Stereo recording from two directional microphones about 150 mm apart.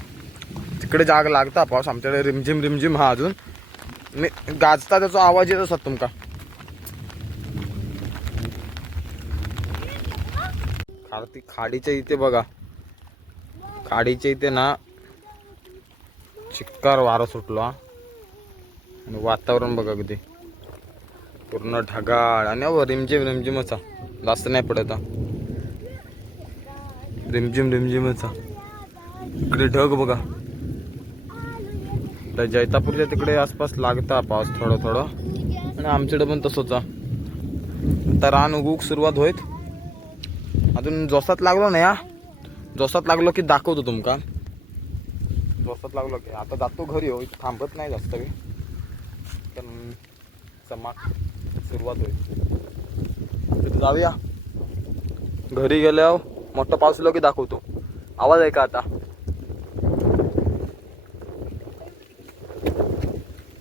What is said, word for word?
तिकडे जाग लागता पाऊस आमच्याकडे रिमझिम रिमझिम हा अजून गाजता त्याचा आवाज येत असत तुमका. ती खाडीच्या इथे बघा, खाडीच्या इथे ना चिक्कार वारा सुटला आणि वातावरण बघा किती पूर्ण ढगाळ आणि रिमझिम रिमझिमच जास्त नाही पडत, रिमझिम रिमझिमच. इकडे ढग बघा, तर जैतापूरच्या तिकडे आसपास लागता पाऊस थोडं थोडं आणि आमच्याकडे पण तसंच. आता रान उगूक सुरुवात होईत, अजून जोसात लागलो ना, या जोसात लागलो की दाखवतो तुमका. जोसात लागलो की आता जातो घरी, हो थांबत नाही जास्त वेळ, पण चमाक सुरुवात होईल. तिथे जाऊया, घरी गेल्यावर मोठा पाऊस आलो की दाखवतो. आवाज आहे का आता?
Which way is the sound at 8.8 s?
30° left (ahead or behind).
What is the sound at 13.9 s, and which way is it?
Speech, 25° left (ahead or behind).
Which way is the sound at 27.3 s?
20° left (ahead or behind).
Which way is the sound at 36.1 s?
5° right (ahead or behind).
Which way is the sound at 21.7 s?
15° left (ahead or behind).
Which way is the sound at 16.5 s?
15° left (ahead or behind).